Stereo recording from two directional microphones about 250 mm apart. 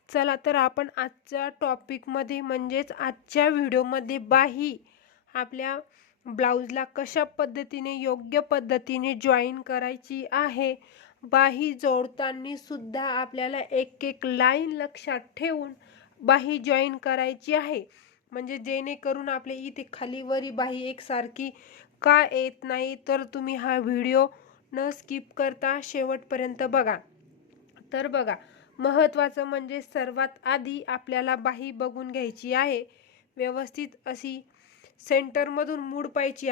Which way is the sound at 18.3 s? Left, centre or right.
Left.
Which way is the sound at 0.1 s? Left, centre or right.
Left.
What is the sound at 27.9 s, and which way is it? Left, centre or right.
A woman's voice, left.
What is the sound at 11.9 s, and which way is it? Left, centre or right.
A woman's voice, left.